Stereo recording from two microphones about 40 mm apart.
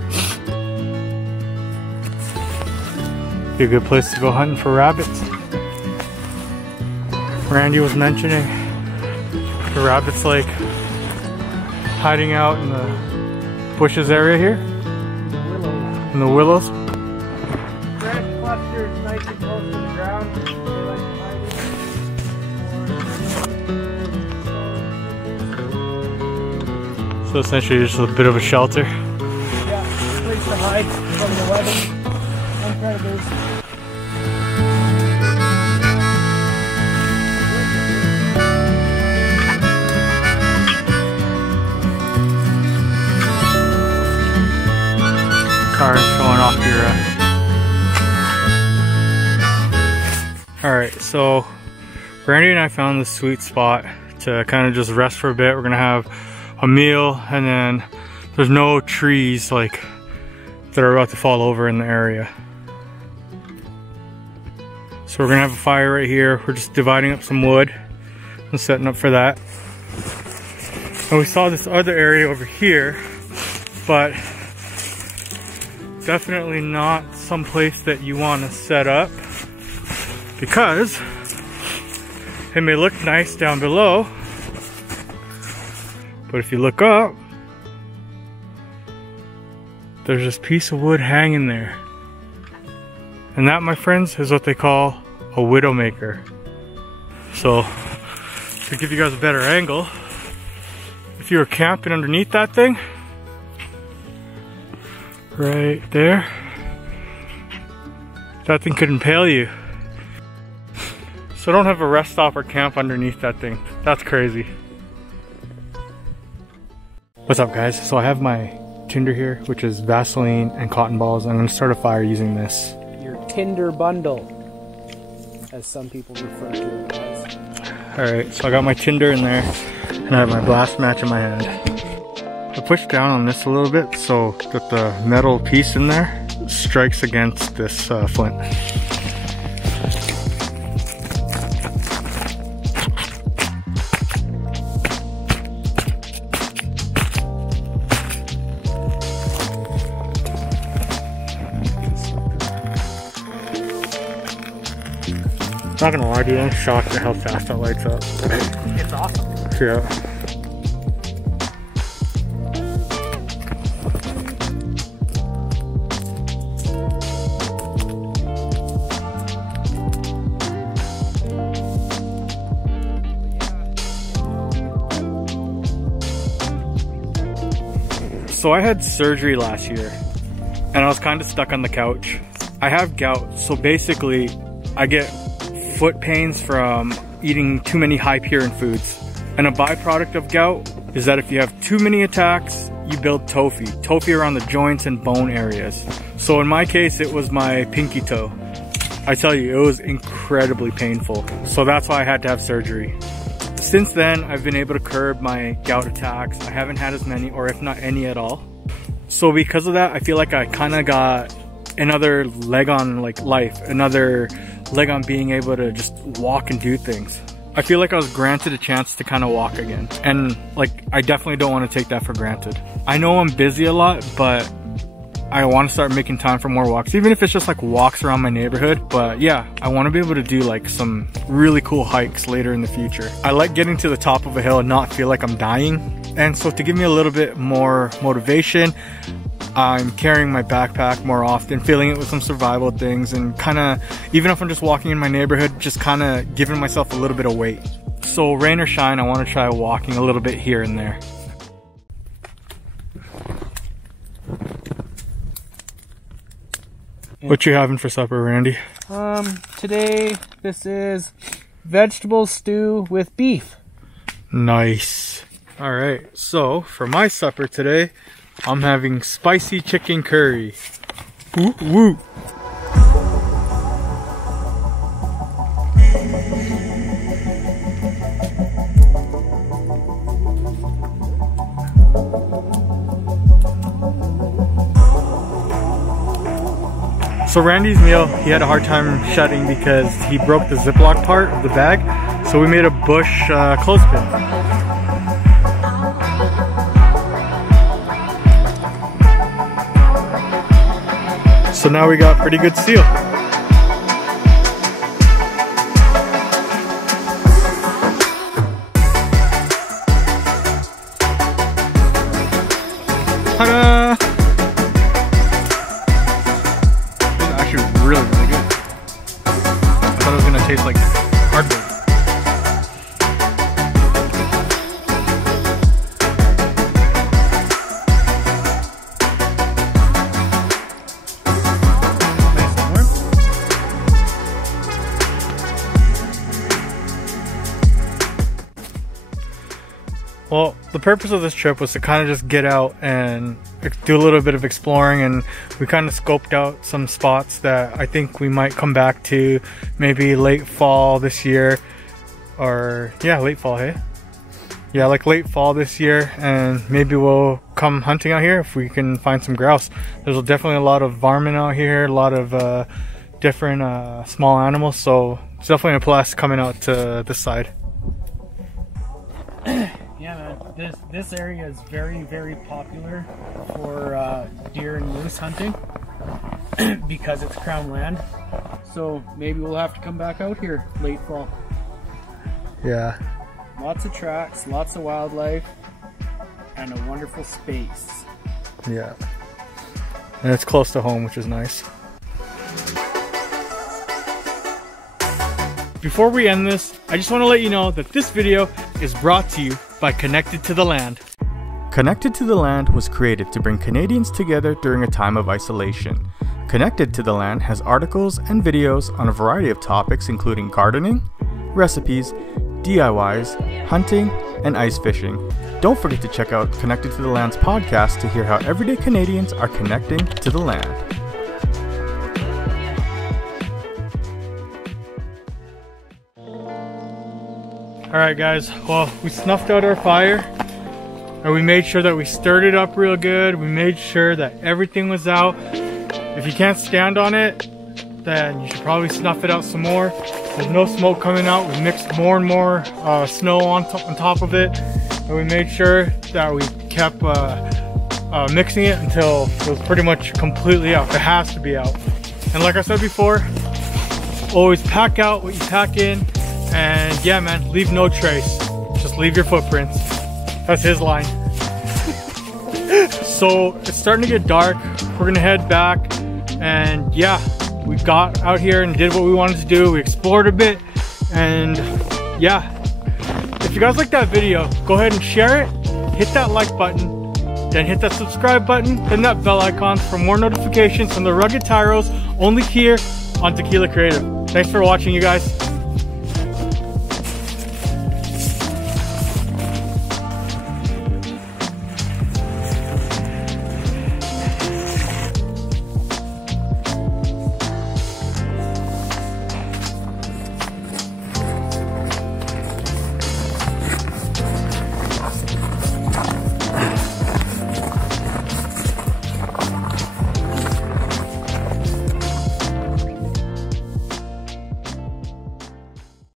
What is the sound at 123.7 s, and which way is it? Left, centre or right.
Speech, right.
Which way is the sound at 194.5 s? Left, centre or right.
Right.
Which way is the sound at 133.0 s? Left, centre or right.
Right.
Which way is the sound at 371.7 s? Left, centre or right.
Right.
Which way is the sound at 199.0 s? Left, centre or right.
Right.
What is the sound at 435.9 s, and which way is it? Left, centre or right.
Music, centre.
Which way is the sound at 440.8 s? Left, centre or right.
Centre.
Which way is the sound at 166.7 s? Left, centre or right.
Centre.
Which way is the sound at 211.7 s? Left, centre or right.
Right.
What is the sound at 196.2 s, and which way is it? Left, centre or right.
Speech, right.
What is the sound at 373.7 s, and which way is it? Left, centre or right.
Speech, right.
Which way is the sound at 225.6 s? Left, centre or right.
Right.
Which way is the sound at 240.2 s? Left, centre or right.
Right.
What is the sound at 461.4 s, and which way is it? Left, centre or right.
Music, centre.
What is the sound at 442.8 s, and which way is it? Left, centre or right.
Speech, right.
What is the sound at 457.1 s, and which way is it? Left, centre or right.
Speech, right.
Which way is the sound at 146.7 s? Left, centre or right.
Centre.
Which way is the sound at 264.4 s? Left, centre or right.
Centre.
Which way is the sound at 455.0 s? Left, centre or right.
Centre.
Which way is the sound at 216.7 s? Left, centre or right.
Right.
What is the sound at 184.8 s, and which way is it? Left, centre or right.
Speech, right.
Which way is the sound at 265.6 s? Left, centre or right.
Right.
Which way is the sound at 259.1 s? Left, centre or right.
Left.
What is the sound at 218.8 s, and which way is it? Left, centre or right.
Speech, right.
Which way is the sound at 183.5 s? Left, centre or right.
Right.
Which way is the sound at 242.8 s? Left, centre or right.
Centre.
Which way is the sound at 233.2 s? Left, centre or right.
Right.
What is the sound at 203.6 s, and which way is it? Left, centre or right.
Speech, right.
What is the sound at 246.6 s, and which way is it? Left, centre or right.
Speech, right.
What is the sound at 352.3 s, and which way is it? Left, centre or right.
Speech, right.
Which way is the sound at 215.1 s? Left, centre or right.
Right.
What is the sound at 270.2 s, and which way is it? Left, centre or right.
Speech, centre.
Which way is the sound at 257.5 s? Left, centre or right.
Right.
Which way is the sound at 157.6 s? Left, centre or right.
Centre.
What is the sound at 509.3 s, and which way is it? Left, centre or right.
Music, centre.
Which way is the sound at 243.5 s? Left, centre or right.
Right.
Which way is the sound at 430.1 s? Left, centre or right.
Centre.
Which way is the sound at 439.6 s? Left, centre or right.
Centre.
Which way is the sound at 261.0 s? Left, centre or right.
Left.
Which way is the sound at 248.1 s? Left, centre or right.
Right.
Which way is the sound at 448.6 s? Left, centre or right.
Centre.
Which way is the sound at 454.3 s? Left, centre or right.
Right.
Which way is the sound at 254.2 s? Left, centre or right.
Centre.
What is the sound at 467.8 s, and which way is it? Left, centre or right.
Speech, right.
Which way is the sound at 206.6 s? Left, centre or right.
Right.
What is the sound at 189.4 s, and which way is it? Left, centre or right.
Speech, right.